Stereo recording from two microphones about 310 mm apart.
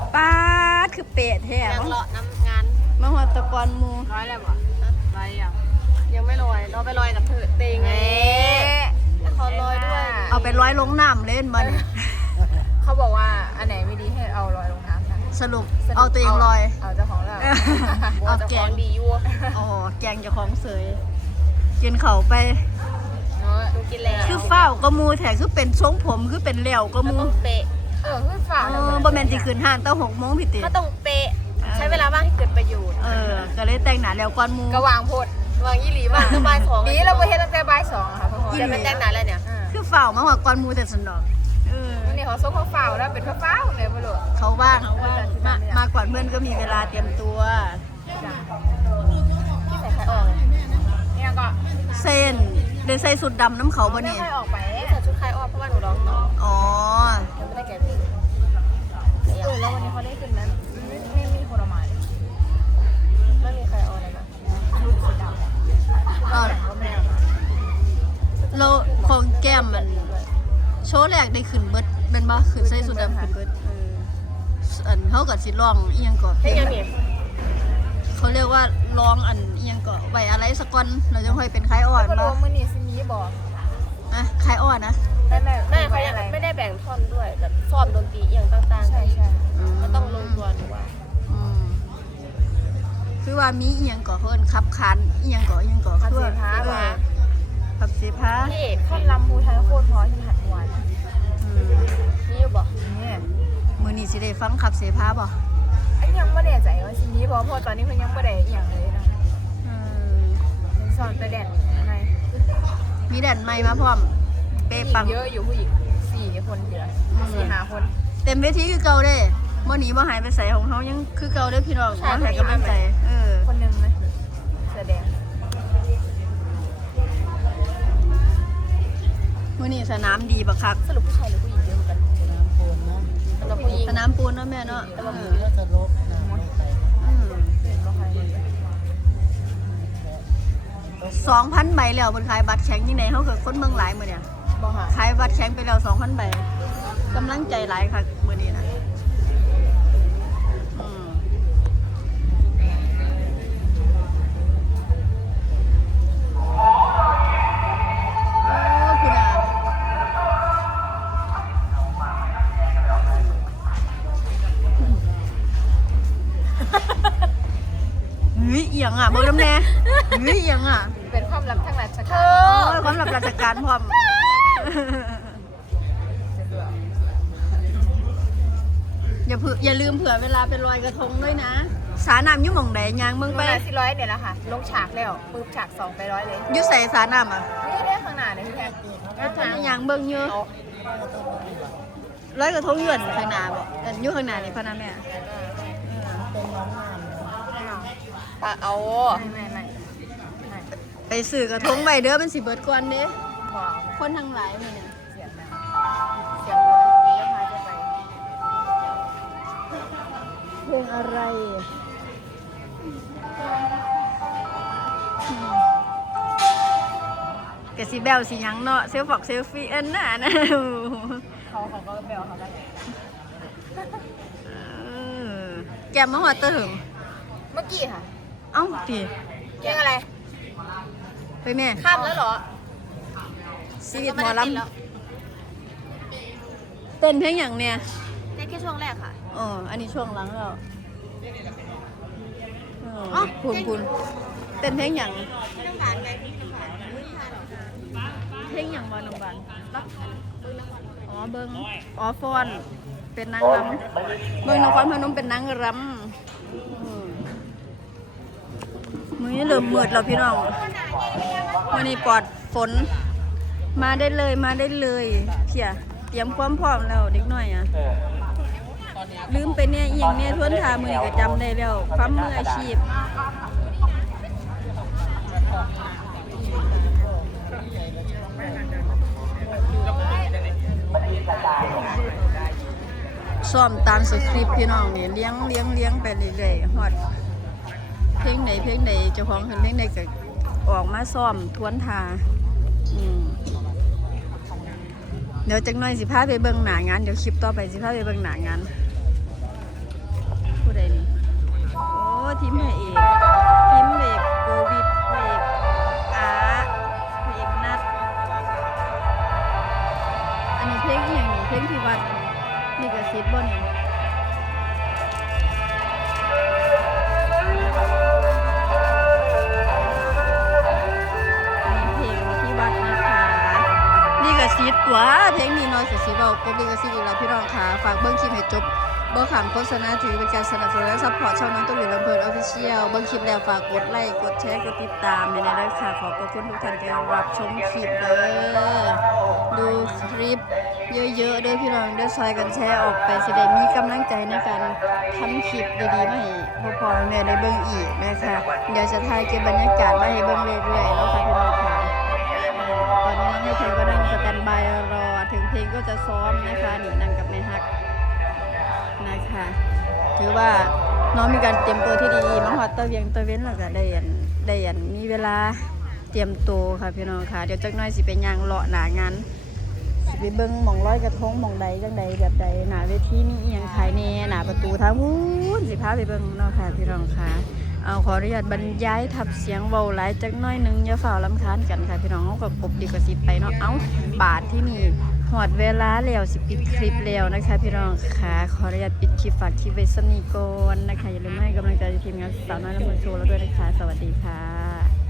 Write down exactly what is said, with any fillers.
ป้าคือเป็ดแท้ยังเลาะน้ำงานมาหัวตะกอนมูร้อยแล้วบ่ร้อยอ่ะยังไม่ลอยเราไปลอยกับเธอเตงไงขอลอยด้วยเอาไปลอยลงน้ำเล่นมันเขาบอกว่าอันไหนไม่ดีให้เอาลอยลงน้ำนะสรุปเอาตัวเองลอยเอาเจ้าของเราเอาแกงดียั่วอ๋อแกงเจ้าของเสยกินเข่าไปคือเฝ้าก็มูแถคือเป็นทรงผมคือเป็นเหลี่ยวก็มูเป๊ะเออคือเฝ้าเออบะแมนที่คืนห้างตั้งหกโมงผิดตีก็ต้องเป๊ะใช้เวลาว่างให้เกิดประโยชน์เออก็เลยแต่งหนาแล้วก้อนมูก็วางโพดวางยี่หลีวางก็บ่ายสองนี้เราไปเฮ็ดตั้งแต่บ่ายสองค่ะเพราะว่าจะเป็นแต่งหนาแล้วเนี่ยคือเฝ้ามาหัวก้อนมูแต่สนดอกเออนี่เขาโซ่เขาเฝ้าแล้วเป็นเฝ้าเลยไม่รู้เขาว่างมามาก่อนเพื่อนก็มีเวลาเตรียมตัวที่ใส่ไข่ออกเนี่ยก็เส้นเดี๋ยวใส่สุดดำน้ำเขาบ่เนี่ยไม่ออกไปใส่ชุดคลายออกเพราะว่าหนูร้องต่ออ๋อยังไม่ได้แกะสิเออแล้ววันนี้เขาได้ขึ้นนั้นไม่ไม่มีผลไม้ไม่มีใครเอาอะไรมาชุดสีดำเออเราของแก้มมันโชว์แรกได้ขึ้นเบิร์ดเป็นบ้าขึ้นใส่สุดดำขึ้นเบิร์ดเอออันเขากับสิร้องเอียงก่อนเขาเรียกว่าร้องอันเอียงก่อนไว้อะไรสักก้อนเราจะค่อยเป็นคลายอ่อนมาเมื่อนี้ซิมีบอกนะคลายอ่อนนะไม่ไม่ไม่เขาไม่ได้แบ่งท่อนด้วยแบบซ้อมดนตรีอย่างต่างๆใช่ใช่ก็ต้องลงตัวหนูว่าคือว่ามีเอียงก่อเพิ่นขับขันเอียงก่อเอียงก่อขับเสพามาขับเสพาพี่เอกท่อนลำมูไทยโคตรเพราะที่หัดวันนี่อยู่บ่เนี่ยมือนี้สิได้ฟังขับเสพาบ่ยังไม่ได้ใจว่าซิมีเพราะพอตอนนี้เพิ่งยังไม่ได้อย่างเลยนะสอนไปแดนไงมีแดนไม่มาพร้อมเป๊ะปังเยอะอยู่ผู้หญิงสี่คนเดียวสี่หาคนเต็มเวทีคือเก่าได้เมื่อนี้มาหายไปใส่ของเขายังคือเก่าได้พี่น้องมาให้กำลังใจเออคนหนึ่งไหมแสดงเมื่อนี้สนามดีบักคักสรุปผู้ชายหรือผู้หญิงเยอะกันสนามปูนนะสนามปูนนะแม่เนาะแต่ว่ามือก็จะลบนะสองพันใบแล้วบนขายบัตรแข็งยังไงเขาเกิดคนเมืองหลายมือเนี่ยขายบัตรแข็งไปแล้วสองพันใบกำลังใจหลายค่ะมือนี้นะเฮ้ยเอียงอ่ะเบอร์น้ำแน่เฮ้ยเอียงอ่ะเป็นความลับทางราชการความลับราชการพร้อมอย่าเผื่ออย่าลืมเผื่อเวลาไปลอยกระทงด้วยนะสาน้ำยุ่งหม่องไหนยางเมืองไปสี่ร้อยเนี่ยแหละค่ะลงฉากแล้วปุ๊บฉากสองไปร้อยเลยยุ่งใส่สาน้ำอ่ะไม่ได้ข้างหน้าเลยพี่แพทย์ยางเบิ้งเยอะร้อยกระทงหย่อนข้างหน้าบอกแต่ยุ่งข้างหน้านี่พ่อน้าแม่เอาไม่ไม่ไปสื่อกระทงใบเด้อเป็นสีเบิร์ดก่อนเด้คนทั้งหลายเลยเนี่ยเสียงดังเสียงดังจะพาจะไปเพลงอะไร กะสิแบลสิยังเนาะเซลฟอกเซลฟี่เอ็นน่ะนะเขาเขาก็แบลเขาได้แกมมะฮอตเตอร์หึงเมื่อกี้ค่ะเอ้าทีแกงอะไรไปแม่ข้ามแล้วเหรอชีวิตหมอลำเต้นเพลงอย่างเนี่ยเต้นแค่ช่วงแรกค่ะอ๋ออันนี้ช่วงหลังแล้วอ๋อคุณคุณเต้นเพลงอย่างน้ำบานไงเพลงอย่างวาน้ำบานอ๋อเบิ้งอ๋อฟอนเป็นนางรำเบิ้งนครพนมเป็นนางรำมือเริ่มมืดแล้วพี่น้องวันนี้ปลอดฝนมาได้เลยมาได้เลยเพียเตรียมความพร้อมแล้วเด็กน้อยอ่ะลืมไปเนี่ยอีกเนี่ยทวนทามือก็จำได้แล้วความมืออาชีพซ้อมตามสคริปต์พี่น้องเนี่ยเลี้ยงเลี้ยงเลี้ยงไปเรื่อยๆฮอดเพลงไหนเพลงไหนเจ้าของเพลงไหนก็ออกมาซ้อมทวนทาเดี๋ยวจักหน่อยสิพาไปเบิ่งหน้างานเดี๋ยวคลิปต่อไปสิพาไปเบิ่งหน้างานผู้ใดนี่โอ้ทีมพระเอกทีมเอกโกวิดพระเอกอาพระเอกนัดอันนี้เพลงอย่างนี้เพลงที่วัดนี่ก็ซิดบ่นี่ซีดตัวเพลงนี้น้อยสีบอกก็ดีก็ซีดอีกแล้วพี่น้องค่ะฝากเบิ้งคลิปให้จบเบิ้งขำโฆษณาถือเป็นการสนับสนุนและซัพพอร์ตช่องน้องตุ้ยหรือลำเพลินออฟฟิเชียลเบิ้งคลิปแล้วฝากกดไลค์กดแชร์กดติดตามในนี้ด้วยค่ะขอบคุณทุกท่านที่รับชมคลิปเด้อดูคลิปเยอะๆด้วยพี่น้องด้วยซอยกันแชร์ออกไปแสดงมีกำลังใจในการทำคลิปดีๆมาให้พ่อๆแม่ได้เบิ้งอีกนะคะเดี๋ยวจะถ่ายเก็บบรรยากาศมาให้เบิ้งเรื่อยๆแล้วค่ะพี่น้องค่ะตอนนี้น้องให้เพลงก็นั่งสแตนบายรอถึงเพลงก็จะซ้อมนะคะนี่นั่งกับแม่ฮักนะคะถือว่าน้องมีการเตรียมตัวที่ดีน้องฮอตเตอร์เวียงเตอร์เว้นแล้วก็ได้ยันได้ยันมีเวลาเตรียมตัวค่ะพี่น้องค่ะเดี๋ยวจักหน่อยสิไปย่างเลาะหนางานสิไปเบิ้งหม่องร้อยกระทงหม่องใดจังใดแบบใดหนาเวทีมีเอียงขายแน่หนาประตูทางวุ้นสิพาไปเบิ้งเนาะค่ะพี่น้องค่ะเอาขออนุญาตบรรยายทับเสียงเบาหลายจักน้อยนึงอย่าฝ่าลำคาญกันค่ะพี่น้องเขาก็กบดีกว่าสิไปเนาะเอ้าบาทที่นี่หอดเวลาแล้วสิปิดคลิปแล้วนะคะพี่น้องค่ะขออนุญาตปิดคลิปฝากคลิปไว้สักนิดก่อนนะคะอย่าลืมให้กำลังใจทีมงานสาวน้อยลำพูนโชว์แล้วด้วยนะคะสวัสดีค่ะ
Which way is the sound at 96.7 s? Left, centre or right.
Centre.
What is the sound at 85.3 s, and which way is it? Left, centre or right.
Speech, centre.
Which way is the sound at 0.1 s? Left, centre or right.
Centre.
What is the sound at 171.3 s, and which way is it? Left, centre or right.
Music, centre.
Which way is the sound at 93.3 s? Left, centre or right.
Centre.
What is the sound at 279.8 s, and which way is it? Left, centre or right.
Vehicle, centre.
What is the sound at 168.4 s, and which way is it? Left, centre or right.
Speech, centre.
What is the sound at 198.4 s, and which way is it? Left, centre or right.
Speech, centre.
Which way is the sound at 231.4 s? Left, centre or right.
Centre.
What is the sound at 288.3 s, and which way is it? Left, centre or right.
Speech, centre.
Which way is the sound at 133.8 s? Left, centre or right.
Centre.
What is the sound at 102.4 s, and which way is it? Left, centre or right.
Music, centre.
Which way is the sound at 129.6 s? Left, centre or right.
Centre.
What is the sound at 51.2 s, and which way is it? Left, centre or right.
Music, centre.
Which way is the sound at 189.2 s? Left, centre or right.
Centre.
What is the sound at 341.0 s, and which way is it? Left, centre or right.
A woman's voice, centre.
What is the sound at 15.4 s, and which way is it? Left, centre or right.
Speech, centre.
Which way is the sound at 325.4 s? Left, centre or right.
Centre.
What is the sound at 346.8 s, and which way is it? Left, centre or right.
A woman's voice, centre.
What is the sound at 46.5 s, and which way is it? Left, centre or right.
Music, centre.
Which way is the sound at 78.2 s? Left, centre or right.
Centre.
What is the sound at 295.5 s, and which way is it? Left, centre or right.
Speech, centre.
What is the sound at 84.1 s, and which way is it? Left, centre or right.
Speech, centre.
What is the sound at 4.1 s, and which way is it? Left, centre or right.
Speech, centre.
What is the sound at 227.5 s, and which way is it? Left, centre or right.
A woman's voice, centre.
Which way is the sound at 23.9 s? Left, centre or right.
Centre.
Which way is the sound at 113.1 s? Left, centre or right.
Centre.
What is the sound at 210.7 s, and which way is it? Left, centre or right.
Speech, centre.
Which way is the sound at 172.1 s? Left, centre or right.
Centre.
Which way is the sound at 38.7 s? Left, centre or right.
Centre.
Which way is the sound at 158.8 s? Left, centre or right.
Centre.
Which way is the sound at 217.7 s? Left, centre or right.
Centre.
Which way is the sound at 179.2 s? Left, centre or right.
Centre.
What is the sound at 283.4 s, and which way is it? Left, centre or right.
Speech, centre.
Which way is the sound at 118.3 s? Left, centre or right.
Centre.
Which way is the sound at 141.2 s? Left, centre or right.
Centre.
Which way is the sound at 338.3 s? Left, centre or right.
Centre.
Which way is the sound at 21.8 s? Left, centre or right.
Centre.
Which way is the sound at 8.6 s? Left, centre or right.
Centre.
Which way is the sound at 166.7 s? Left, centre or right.
Centre.